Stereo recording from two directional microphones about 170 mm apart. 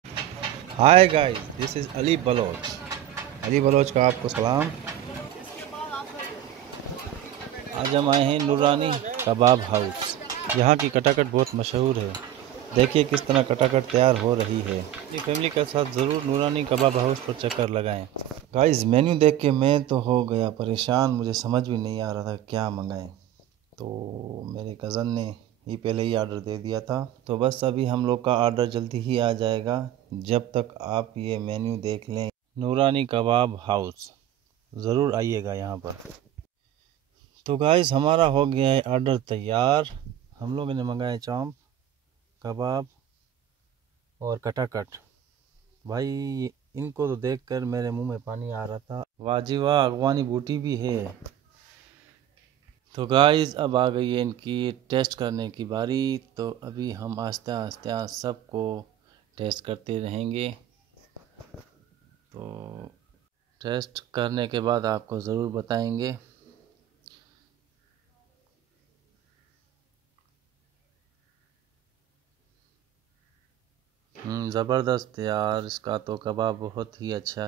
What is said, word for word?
Hi guys, this is Ali Bloch. Ali Bloch का आपको सलाम। आज हम आए हैं नूरानी कबाब हाउस। यहाँ की कटाकट बहुत मशहूर है। देखिए किस तरह कटाकट तैयार हो रही है। अपनी फैमिली के साथ ज़रूर नूरानी कबाब हाउस पर चक्कर लगाएं। गाइस, मेन्यू देख के मैं तो हो गया परेशान। मुझे समझ भी नहीं आ रहा था क्या मंगाएं। तो मेरे कज़न ने ही पहले ही आर्डर दे दिया था। तो बस अभी हम लोग का आर्डर जल्दी ही आ जाएगा। जब तक आप ये मेन्यू देख लें। नूरानी कबाब हाउस, ज़रूर आइएगा यहाँ पर। तो गाइस, हमारा हो गया है आर्डर तैयार। हम लोगों ने मंगाए चाँप, कबाब और कटाकट। भाई इनको तो देखकर मेरे मुंह में पानी आ रहा था। वाजी वाह, अगवानी बूटी भी है। तो गाइस, अब आ गई है इनकी टेस्ट करने की बारी। तो अभी हम आस्ते आस्ते सबको टेस्ट करते रहेंगे। तो टेस्ट करने के बाद आपको ज़रूर बताएंगे। ज़बरदस्त यार, इसका तो कबाब बहुत ही अच्छा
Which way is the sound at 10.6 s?
45° right (ahead or behind).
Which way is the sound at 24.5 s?
30° right (ahead or behind).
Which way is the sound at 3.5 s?
45° right (ahead or behind).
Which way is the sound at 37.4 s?
30° right (ahead or behind).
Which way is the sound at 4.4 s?
20° right (ahead or behind).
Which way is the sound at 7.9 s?
30° right (ahead or behind).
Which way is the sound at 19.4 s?
30° right (ahead or behind).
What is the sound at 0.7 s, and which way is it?
Speech, 35° right (ahead or behind).